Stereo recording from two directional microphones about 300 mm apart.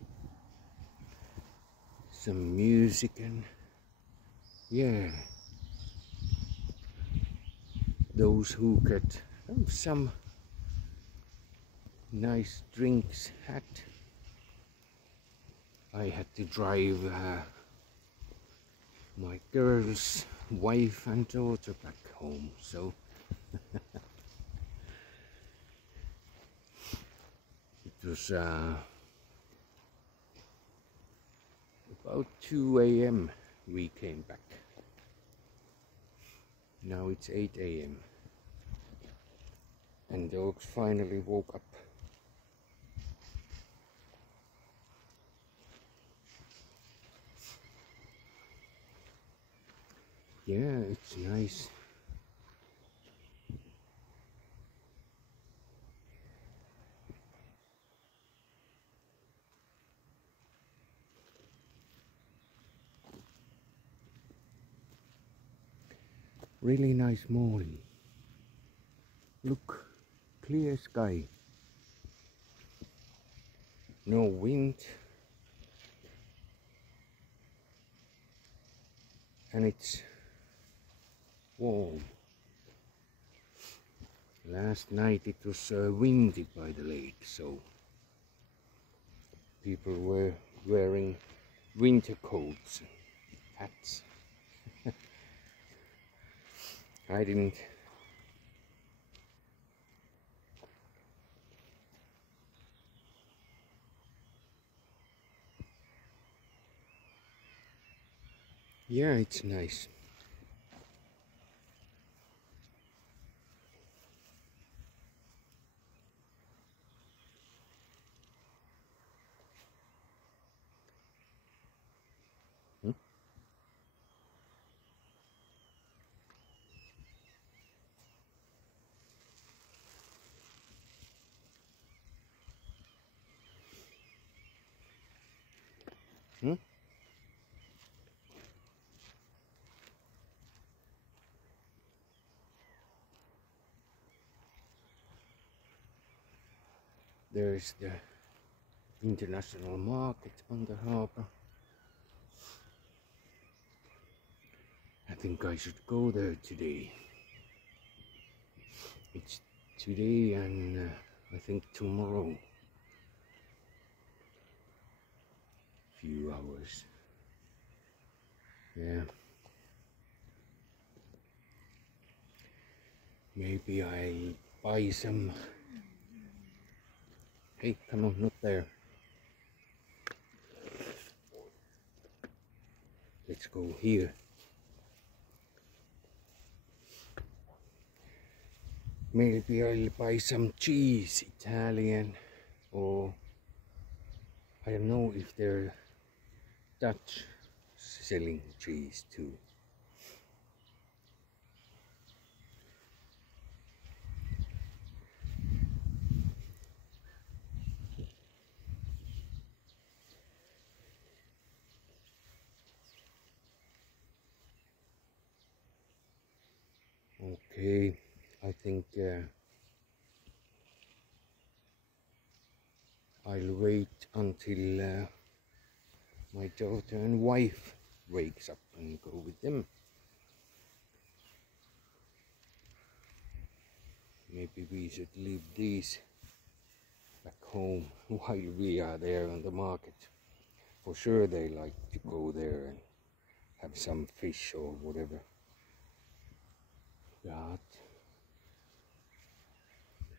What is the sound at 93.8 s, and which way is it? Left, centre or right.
Speech, centre.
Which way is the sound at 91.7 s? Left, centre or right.
Centre.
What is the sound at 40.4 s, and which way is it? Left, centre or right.
Speech, centre.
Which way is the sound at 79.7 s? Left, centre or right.
Centre.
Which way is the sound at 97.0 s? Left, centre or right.
Centre.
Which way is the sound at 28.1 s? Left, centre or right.
Centre.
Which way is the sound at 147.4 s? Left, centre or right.
Centre.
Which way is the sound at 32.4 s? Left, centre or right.
Centre.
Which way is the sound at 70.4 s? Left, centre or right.
Centre.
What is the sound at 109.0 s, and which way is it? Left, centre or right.
Speech, centre.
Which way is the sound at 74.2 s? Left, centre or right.
Centre.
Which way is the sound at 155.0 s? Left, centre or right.
Centre.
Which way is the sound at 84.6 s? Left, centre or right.
Centre.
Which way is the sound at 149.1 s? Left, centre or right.
Centre.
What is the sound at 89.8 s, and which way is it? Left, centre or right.
Speech, centre.